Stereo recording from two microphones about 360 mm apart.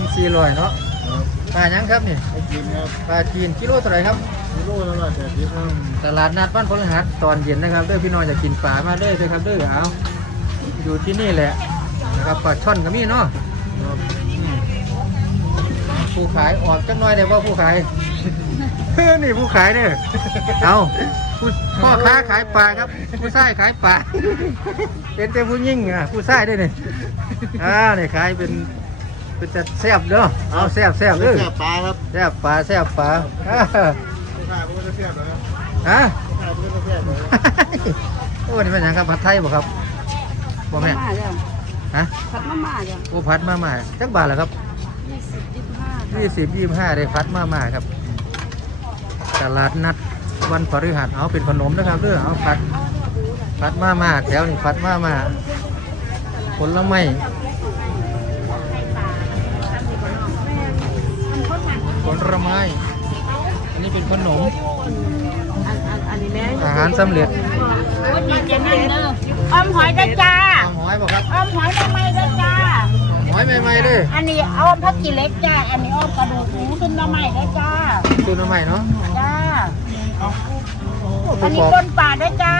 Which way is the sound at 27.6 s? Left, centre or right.
Centre.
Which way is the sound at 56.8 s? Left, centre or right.
Centre.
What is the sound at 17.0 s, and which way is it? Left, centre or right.
Speech, centre.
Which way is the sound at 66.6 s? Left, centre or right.
Centre.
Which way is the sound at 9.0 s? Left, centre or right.
Right.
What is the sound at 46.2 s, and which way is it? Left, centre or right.
Speech, centre.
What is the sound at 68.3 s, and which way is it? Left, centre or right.
Speech, centre.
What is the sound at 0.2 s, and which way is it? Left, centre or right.
Speech, centre.